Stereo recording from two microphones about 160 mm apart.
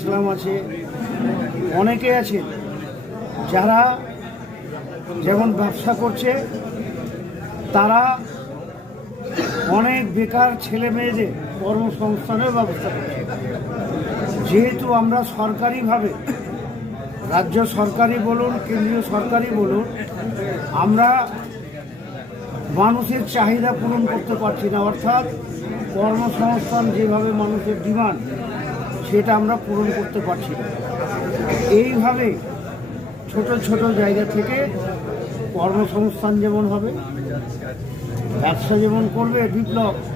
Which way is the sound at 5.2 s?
40° right (ahead or behind).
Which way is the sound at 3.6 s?
35° right (ahead or behind).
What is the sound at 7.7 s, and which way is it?
A man's voice, 40° right (ahead or behind).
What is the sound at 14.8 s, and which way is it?
A man's voice, 40° right (ahead or behind).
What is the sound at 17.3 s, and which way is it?
A man's voice, 40° right (ahead or behind).